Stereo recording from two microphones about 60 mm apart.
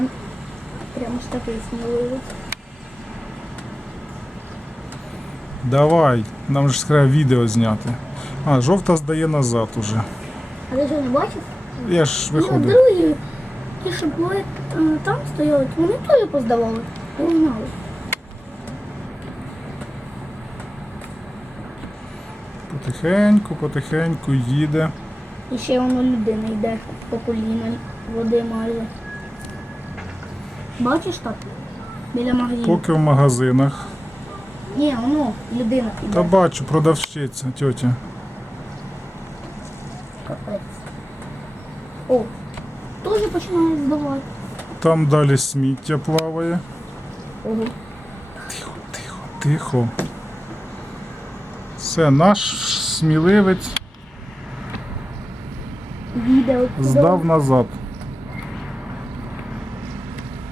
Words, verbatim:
Прямо ж такий сміливий. Давай, нам же треба відео зняти. А, жовта здає назад уже. А ти що, не бачив? Я ж виходив. Ну, другі, ті, що були там стояли, вони теж поздавали. Погнали. Потихеньку, потихеньку їде. І ще воно людина йде по коліна, води майже. Бачиш так? Біля магазину. Поки в магазинах. Ні, воно, людина йде. Та бачу, продавщиця, тьотя. Капець. О, теж починає здавати. Там далі сміття плаває. Ого. Тихо, тихо, тихо. Все, наш сміливець здав назад.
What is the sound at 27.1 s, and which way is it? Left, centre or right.
Speech, right.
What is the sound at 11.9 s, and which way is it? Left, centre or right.
Speech, centre.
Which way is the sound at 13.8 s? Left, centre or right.
Right.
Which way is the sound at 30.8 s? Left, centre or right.
Right.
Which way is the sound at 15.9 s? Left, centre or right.
Centre.